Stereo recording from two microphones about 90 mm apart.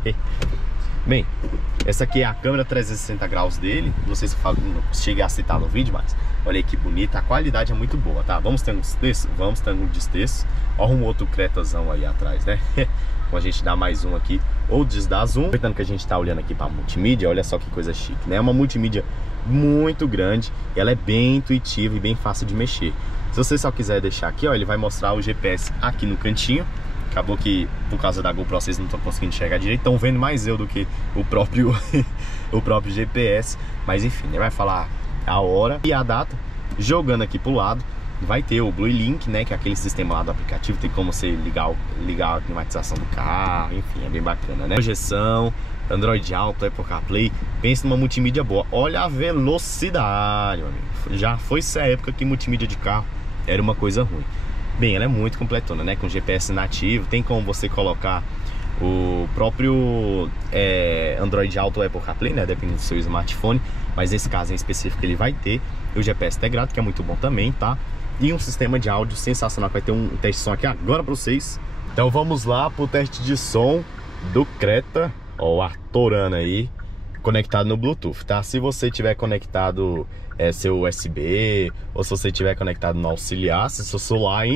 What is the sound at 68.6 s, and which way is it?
Speech, 60° right (ahead or behind).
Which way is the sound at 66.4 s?
90° right.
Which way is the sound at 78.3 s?
35° left (ahead or behind).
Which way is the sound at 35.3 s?
55° right (ahead or behind).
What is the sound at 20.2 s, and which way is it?
Speech, 40° right (ahead or behind).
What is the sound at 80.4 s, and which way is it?
Speech, 60° right (ahead or behind).